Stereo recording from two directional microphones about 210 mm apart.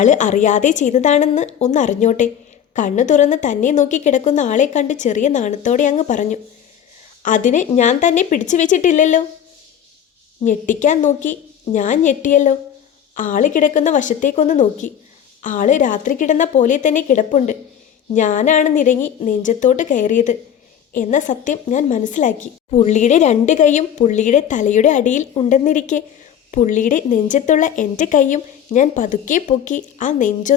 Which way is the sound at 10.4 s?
35° left (ahead or behind).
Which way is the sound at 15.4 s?
40° left (ahead or behind).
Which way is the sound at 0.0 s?
35° left (ahead or behind).